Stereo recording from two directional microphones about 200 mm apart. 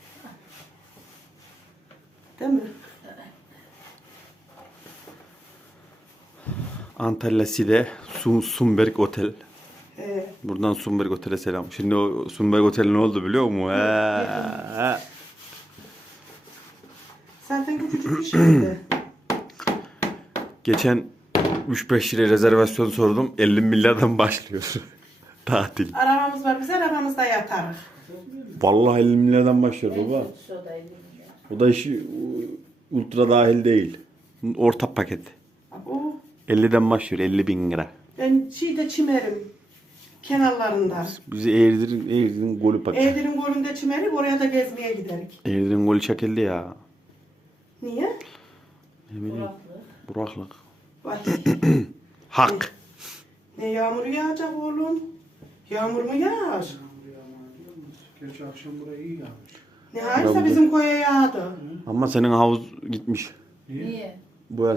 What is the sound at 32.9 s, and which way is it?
A man's voice, 30° right (ahead or behind).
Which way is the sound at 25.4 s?
5° right (ahead or behind).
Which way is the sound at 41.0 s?
5° right (ahead or behind).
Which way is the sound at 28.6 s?
25° right (ahead or behind).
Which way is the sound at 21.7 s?
Centre (ahead or behind).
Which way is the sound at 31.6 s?
35° right (ahead or behind).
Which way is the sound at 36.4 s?
10° right (ahead or behind).